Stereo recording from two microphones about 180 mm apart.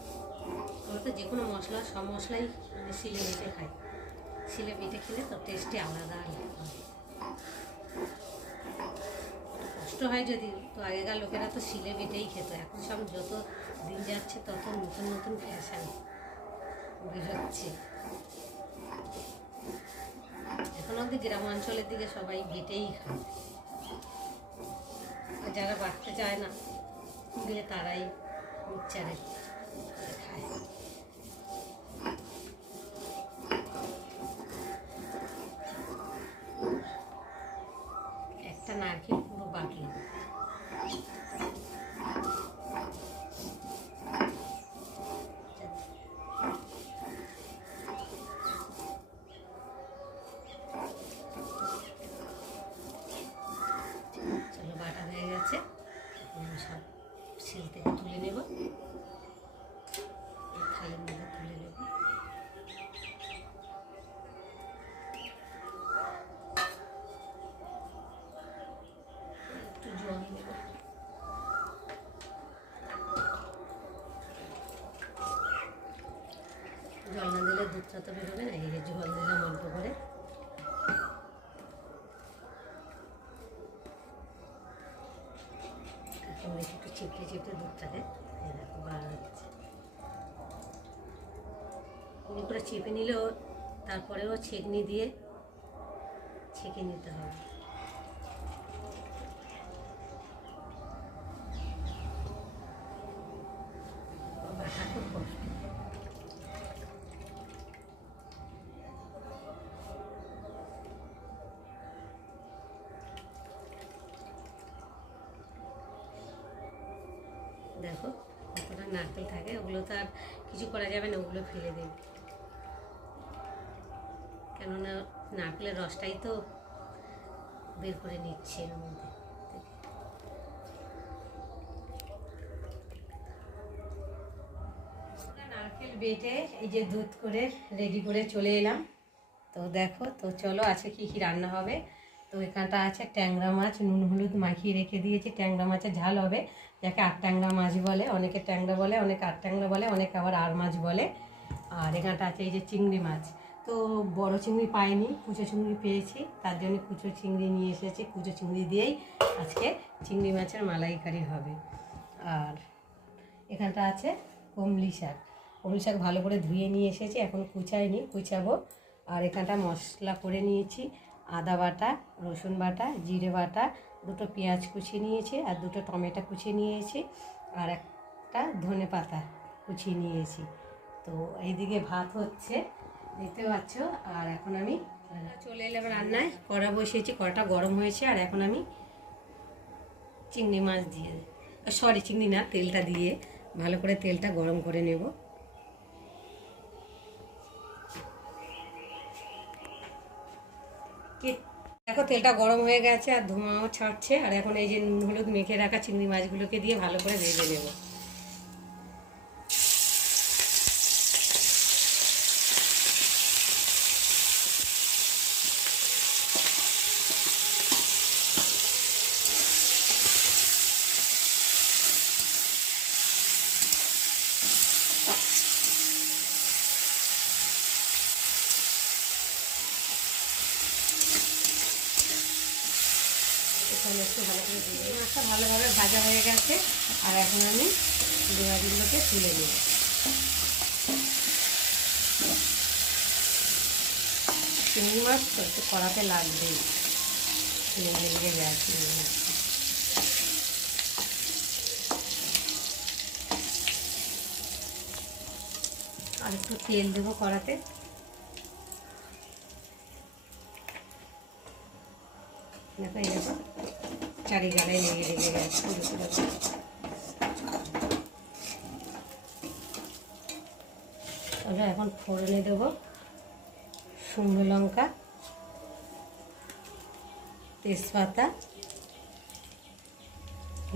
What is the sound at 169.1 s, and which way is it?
A woman's voice, 25° left (ahead or behind).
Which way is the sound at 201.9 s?
50° right (ahead or behind).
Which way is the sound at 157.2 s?
15° left (ahead or behind).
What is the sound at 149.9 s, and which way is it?
Speech, 25° left (ahead or behind).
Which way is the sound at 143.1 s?
20° left (ahead or behind).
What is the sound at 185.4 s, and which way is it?
A woman's voice, 70° right (ahead or behind).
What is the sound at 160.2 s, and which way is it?
Speech, centre (ahead or behind).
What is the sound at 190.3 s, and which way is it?
Speech, 90° right.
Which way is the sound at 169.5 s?
5° left (ahead or behind).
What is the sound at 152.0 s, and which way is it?
A woman's voice, 15° left (ahead or behind).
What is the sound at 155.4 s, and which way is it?
A woman's voice, 10° left (ahead or behind).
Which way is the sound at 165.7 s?
35° left (ahead or behind).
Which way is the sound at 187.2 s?
90° right.